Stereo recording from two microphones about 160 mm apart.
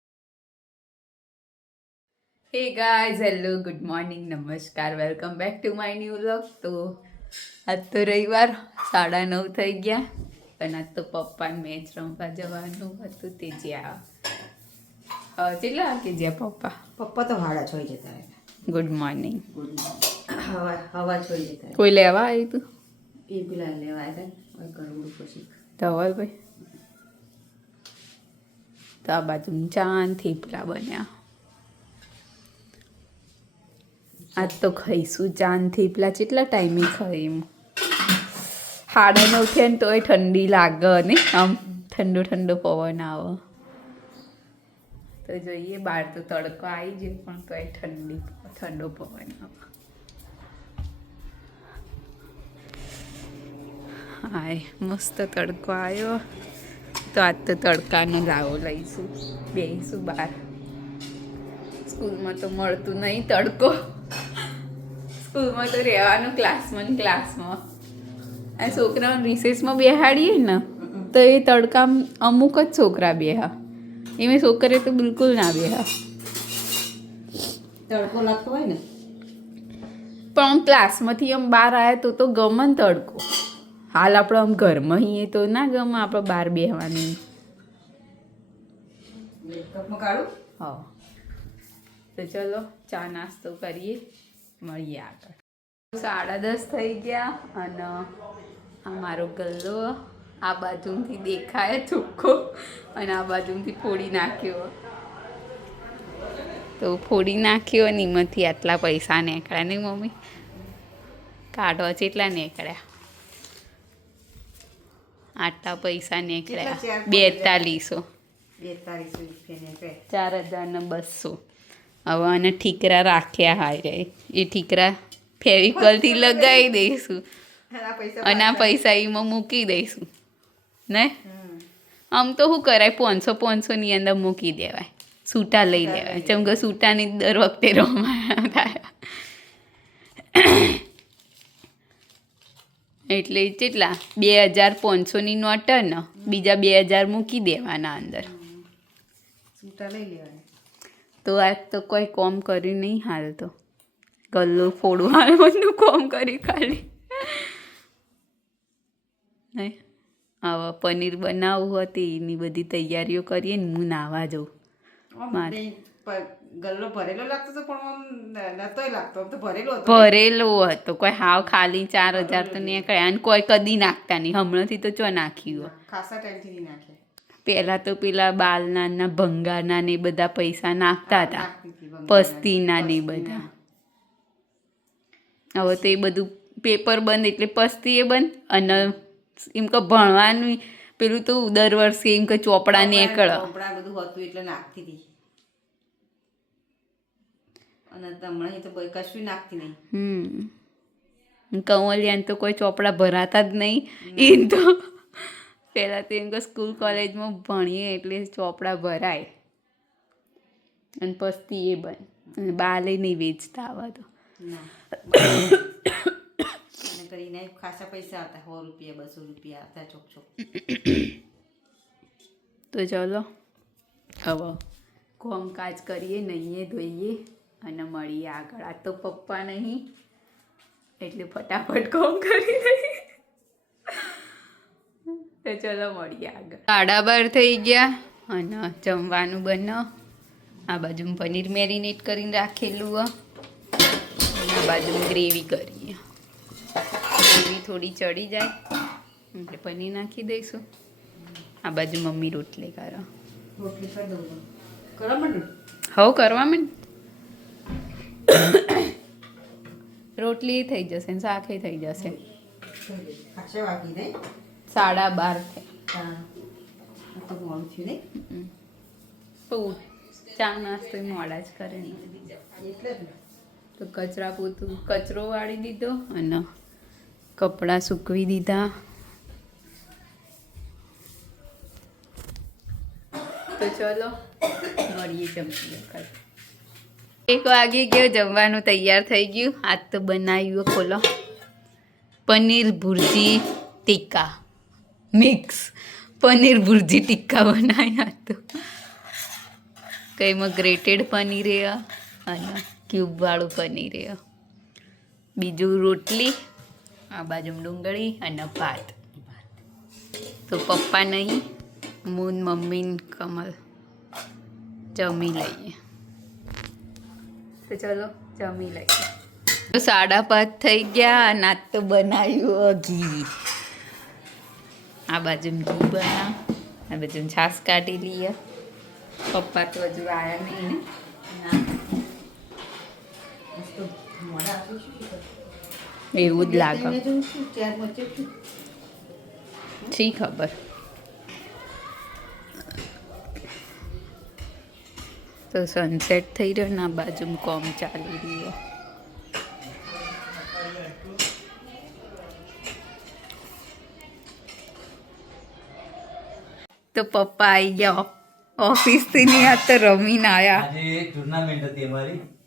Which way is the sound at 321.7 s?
30° right (ahead or behind).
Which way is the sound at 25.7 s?
10° right (ahead or behind).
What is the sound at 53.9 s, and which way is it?
A woman's voice, 5° left (ahead or behind).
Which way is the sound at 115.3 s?
Centre (ahead or behind).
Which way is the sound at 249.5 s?
15° left (ahead or behind).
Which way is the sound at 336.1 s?
25° left (ahead or behind).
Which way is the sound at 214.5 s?
10° left (ahead or behind).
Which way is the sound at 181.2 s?
10° left (ahead or behind).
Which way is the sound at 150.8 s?
20° left (ahead or behind).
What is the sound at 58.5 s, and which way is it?
A woman's voice, 15° left (ahead or behind).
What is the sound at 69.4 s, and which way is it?
A woman's voice, centre (ahead or behind).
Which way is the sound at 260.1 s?
15° right (ahead or behind).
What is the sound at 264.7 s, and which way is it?
A woman's voice, 10° right (ahead or behind).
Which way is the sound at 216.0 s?
20° left (ahead or behind).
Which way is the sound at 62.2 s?
15° left (ahead or behind).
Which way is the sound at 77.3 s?
15° right (ahead or behind).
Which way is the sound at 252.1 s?
15° left (ahead or behind).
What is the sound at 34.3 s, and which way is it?
A woman's voice, 5° right (ahead or behind).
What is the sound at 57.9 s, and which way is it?
A woman's voice, 40° left (ahead or behind).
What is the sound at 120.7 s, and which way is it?
Speech, 10° left (ahead or behind).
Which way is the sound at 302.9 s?
15° right (ahead or behind).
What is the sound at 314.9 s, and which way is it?
A woman's voice, centre (ahead or behind).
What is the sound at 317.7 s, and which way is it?
A woman's voice, 5° left (ahead or behind).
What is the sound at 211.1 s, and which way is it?
Speech, 20° left (ahead or behind).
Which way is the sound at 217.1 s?
10° left (ahead or behind).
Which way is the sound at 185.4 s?
15° left (ahead or behind).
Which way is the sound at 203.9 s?
5° left (ahead or behind).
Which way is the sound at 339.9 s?
10° right (ahead or behind).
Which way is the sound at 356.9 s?
5° left (ahead or behind).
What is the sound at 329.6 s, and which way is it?
A woman's voice, 80° left.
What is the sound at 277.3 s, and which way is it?
A woman's voice, 5° right (ahead or behind).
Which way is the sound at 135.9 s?
5° left (ahead or behind).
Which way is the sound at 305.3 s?
10° left (ahead or behind).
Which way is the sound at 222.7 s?
5° left (ahead or behind).